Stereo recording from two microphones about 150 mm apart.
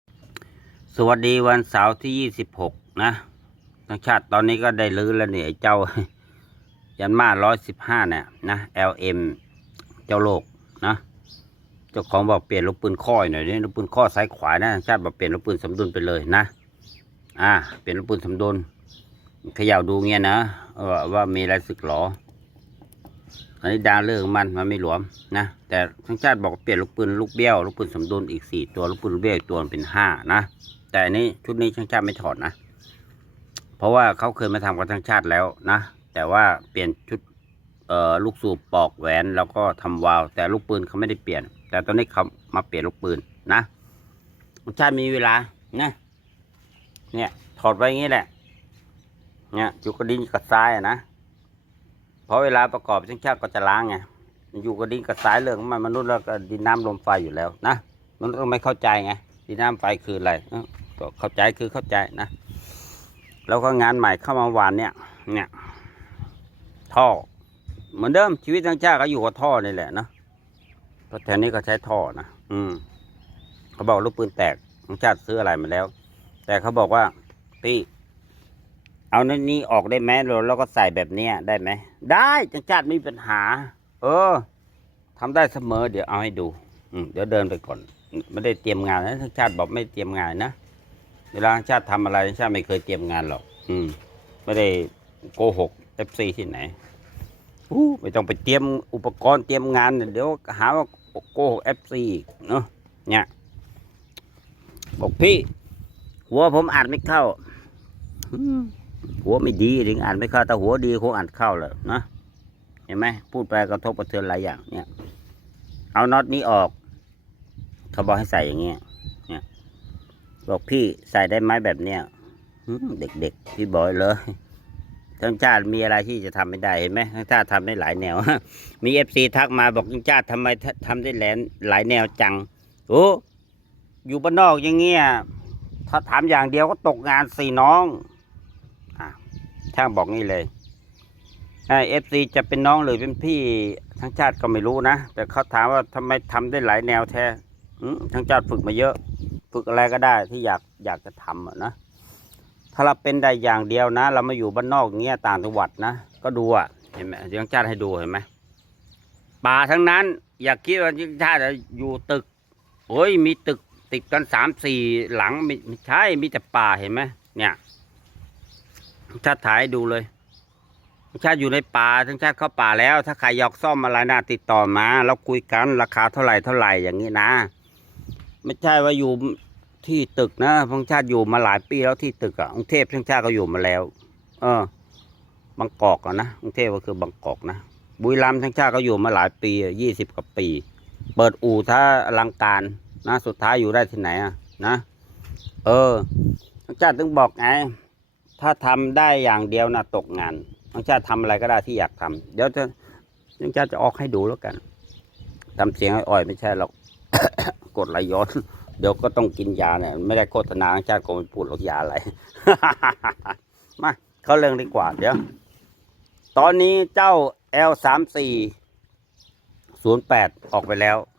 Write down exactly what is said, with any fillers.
สวัสดีวันเสาร์ที่ยี่สิบหกนะทั้งชาติตอนนี้ก็ได้ลื้อแล้วเนี่ยเจ้ายันมาร้อยสิบห้าเนี่ยนะ แอล เอ็ม เจ้าโลกนะเจ้าของบอกเปลี่ยนลูกปืนข้อหน่อยนี่ลูกปืนข้อซ้ายขวานะชาติบอกเปลี่ยนลูกปืนสมดุลไปเลยนะอ่าเปลี่ยนลูกปืนสมดุลเขย่าดูเงี้ยนะว่าว่ามีอะไรสึกหรออันนี้ดาวเรื่องมันมันไม่หลวมนะแต่ทั้งชาติบอกเปลี่ยนลูกปืนลูกเบี้ยวลูกปืนสมดุลอีกสี่ตัวลูกปืนลูกเบี้ยวอีกตัวเป็นห้านะแต่อันนี้ชุดนี้ทั้งชาติไม่ถอดนะเพราะว่าเขาเคยมาทำกับทั้งชาติแล้วนะแต่ว่าเปลี่ยนชุดเอ่อลูกสูบปอกแหวนแล้วก็ทำวาล์วแต่ลูกปืนเขาไม่ได้เปลี่ยนแต่ตอนนี้เขามาเปลี่ยนลูกปืนนะทั้งชาติมีเวลานะเนี่ยถอดไว้อย่างนี้แหละเนี่ยจุกกระดิ่งกับซ้ายนะเพราะเวลาประกอบทั้งชาติก็จะล้างไงอยู่กระดิ่งกับซ้ายเรื่องของมันมนุษย์แล้วก็ดินน้ำลมไฟอยู่แล้วนะมันต้องไม่เข้าใจไงดินน้ำไฟคืออะไรก็เข้าใจคือเข้าใจนะแล้วก็งานใหม่เข้ามาวานเนี่ยเนี่ยท่อเหมือนเดิมชีวิตทั้งชาติก็อยู่กับท่อนี่แหละนะเพราะแถวนี้ก็ใช้ท่อนะอืมเขาบอกลูกปืนแตกทั้งชาติซื้ออะไรมาแล้วแต่เขาบอกว่าพี่เอาในนี้ออกได้ไหมแล้วก็ใส่แบบนี้ได้ไหมได้จังชาติไม่มีปัญหาเออทำได้เสมอเดี๋ยวเอาให้ดูอืมเดี๋ยวเดินไปก่อนไม่ได้เตรียมงานนะจังชาติบอกไม่เตรียมงานนะเวลาจังชาติทำอะไรจังชาติไม่เคยเตรียมงานหรอกอืมไม่ได้โกหกเอฟซีที่ไหนอู้ไม่ต้องไปเตรียมอุปกรณ์เตรียมงานเดี๋ยวหาว่าโกหกเอฟซีอีกเนาะเนี่ยบอกพี่หัวผมอ่านไม่เข้าหัวไม่ดีถึงอ่านไม่เข้าแต่หัวดีคงอ่านเข้าเลยนะเห็นไหมพูดไปกระทบกระเทือนหลายอย่างเนี่ยเอาน็อตนี้ออกเขาบอกให้ใส่อย่างเงี้ยเนี่ยบอกพี่ใส่ได้ไหมแบบเนี้ยเด็กๆพี่บอกเลยทั้งชาติมีอะไรที่จะทำไม่ได้เห็นไหมทั้งชาติทำได้หลายแนวมีเอฟซีทักมาบอกทั้งชาติทำไมทำได้แหลนหลายแนวจังโอ้อยู่บ้านนอกอย่างเงี้ยถ้าทำอย่างเดียวก็ตกงานสี่น้องช่างบอกนี่เลยเอฟซีจะเป็นน้องหรือเป็นพี่ทั้งชาติก็ไม่รู้นะแต่เขาถามว่าทำไมทำได้หลายแนวแท้ทั้งชาติฝึกมาเยอะฝึกอะไรก็ได้ที่อยากอยากจะทำนะถ้าเราเป็นได้อย่างเดียวนะเรามาอยู่บ้านนอกเงี้ยต่างจังหวัดนะก็ดูอ่ะเห็นไหมทั้งชาติให้ดูเห็นไหมป่าทั้งนั้นอยากคิดว่าทั้งชาติอยู่ตึกโอ้ยมีตึกติดกันสามสี่หลังไม่ใช่มีแต่ป่าเห็นไหมเนี่ยชาติถ่ายดูเลยชาติอยู่ในป่าทั้งชาติเข้าป่าแล้วถ้าใครอยากซ่อมอะไรนะติดต่อมาเราคุยกันราคาเท่าไหร่เท่าไหร่อย่างนี้นะไม่ใช่ว่าอยู่ที่ตึกนะทั้งชาติอยู่มาหลายปีแล้วที่ตึกอ่ะกรุงเทพทั้งชาติก็อยู่มาแล้วเออบางกอกอ่ะนะกรุงเทพก็คือบางกอกนะบุรีรัมย์ทั้งชาติก็อยู่มาหลายปียี่สิบกว่าปีเปิดอู่ถ้าอลังการนะสุดท้ายอยู่ได้ที่ไหนอ่ะนะเออทั้งชาติถึงบอกไงถ้าทำได้อย่างเดียวนะตกงานทั้งชาติทำอะไรก็ได้ที่อยากทำเดี๋ยวจะทั้งชาติจะออกให้ดูแล้วกันทำเสียงอ่อยไม่ใช่หรอก กดไหลย้อนเดี๋ยวก็ต้องกินยาเนี่ยไม่ได้โฆษณาทั้งชาติก็ไม่พูดหรอกยาอะไร มาเข้าเรื่องดีกว่าเดี๋ยวตอนนี้เจ้า แอล สามสี่ศูนย์แปด ออกไปแล้ว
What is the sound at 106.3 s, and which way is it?
Speech, 10° left (ahead or behind).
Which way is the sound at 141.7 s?
20° left (ahead or behind).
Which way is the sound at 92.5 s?
80° left.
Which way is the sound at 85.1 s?
25° left (ahead or behind).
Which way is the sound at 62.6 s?
45° left (ahead or behind).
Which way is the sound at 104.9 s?
30° left (ahead or behind).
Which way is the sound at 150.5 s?
25° left (ahead or behind).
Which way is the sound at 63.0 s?
15° left (ahead or behind).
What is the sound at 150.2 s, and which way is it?
Speech, 15° left (ahead or behind).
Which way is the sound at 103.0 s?
55° left (ahead or behind).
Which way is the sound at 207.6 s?
20° left (ahead or behind).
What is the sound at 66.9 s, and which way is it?
Speech, centre (ahead or behind).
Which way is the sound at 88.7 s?
35° left (ahead or behind).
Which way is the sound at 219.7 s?
30° left (ahead or behind).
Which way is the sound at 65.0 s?
10° left (ahead or behind).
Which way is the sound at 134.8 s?
25° left (ahead or behind).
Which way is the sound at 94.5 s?
45° left (ahead or behind).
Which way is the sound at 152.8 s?
25° left (ahead or behind).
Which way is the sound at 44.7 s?
40° left (ahead or behind).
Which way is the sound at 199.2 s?
30° left (ahead or behind).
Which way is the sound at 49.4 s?
Centre (ahead or behind).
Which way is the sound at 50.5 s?
15° left (ahead or behind).